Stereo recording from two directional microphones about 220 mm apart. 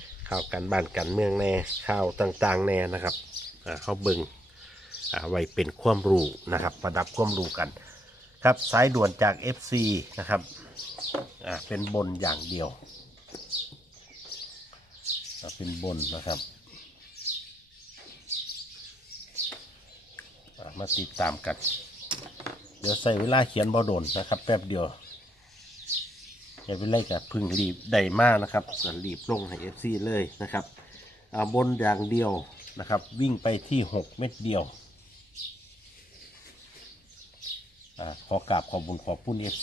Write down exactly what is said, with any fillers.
ข่าวการบ้านการเมืองแน่ข่าวต่างๆแน่นะครับเขาเบิ่งไว้เป็นความรู้นะครับประดับความรู้กันครับสายด่วนจาก เอฟ ซี นะครับเป็นบนอย่างเดียวเป็นบนนะครับมาติดตามกันเดี๋ยวใส่เวลาเขียนบ่โดนนะครับแป๊บเดียวอย่าไปไล่กับพึ่งรีบได้มากนะครับรีบลงให้ เอฟ ซี เลยนะครับบนอย่างเดียวนะครับวิ่งไปที่หกเม็ดเดียวขอกราบขอบคุณขอบคุณ เอฟ ซี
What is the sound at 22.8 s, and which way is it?
Speech, 25° left (ahead or behind).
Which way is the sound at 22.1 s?
20° right (ahead or behind).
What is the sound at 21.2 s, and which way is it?
Speech, 5° left (ahead or behind).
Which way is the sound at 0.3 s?
5° right (ahead or behind).